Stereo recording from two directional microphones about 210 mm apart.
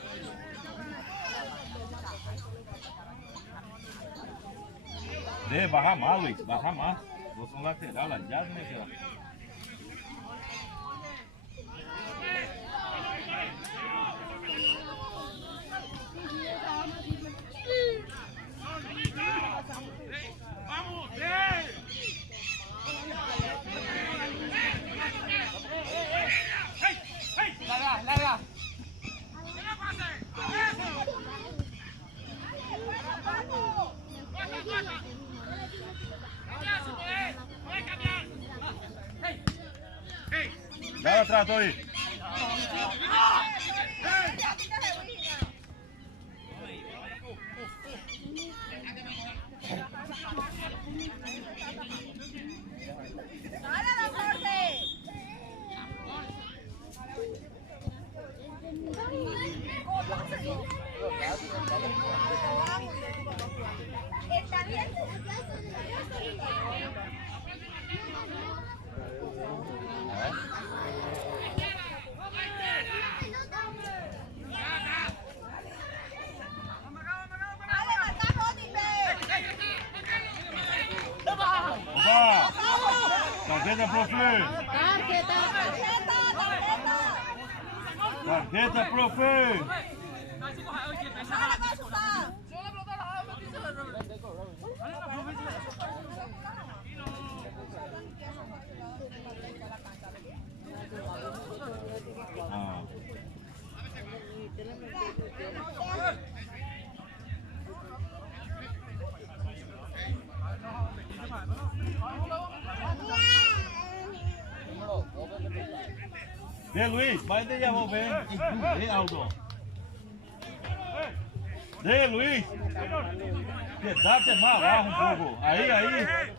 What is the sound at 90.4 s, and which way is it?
Speech, centre (ahead or behind).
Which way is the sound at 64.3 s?
50° left (ahead or behind).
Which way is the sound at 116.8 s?
35° left (ahead or behind).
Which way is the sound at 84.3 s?
45° left (ahead or behind).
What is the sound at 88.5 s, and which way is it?
A man's voice, 35° left (ahead or behind).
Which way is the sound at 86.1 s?
25° right (ahead or behind).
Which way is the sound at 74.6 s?
10° left (ahead or behind).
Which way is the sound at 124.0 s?
35° left (ahead or behind).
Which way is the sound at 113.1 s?
40° left (ahead or behind).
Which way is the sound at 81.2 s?
Centre (ahead or behind).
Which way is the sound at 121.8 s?
35° left (ahead or behind).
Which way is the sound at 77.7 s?
20° right (ahead or behind).